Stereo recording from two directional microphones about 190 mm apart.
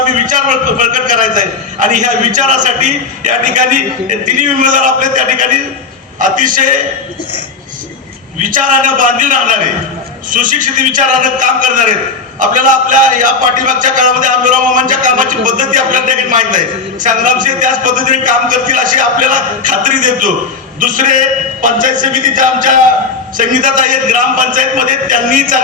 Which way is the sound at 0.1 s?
40° right (ahead or behind).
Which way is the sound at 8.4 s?
45° right (ahead or behind).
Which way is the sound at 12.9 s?
40° right (ahead or behind).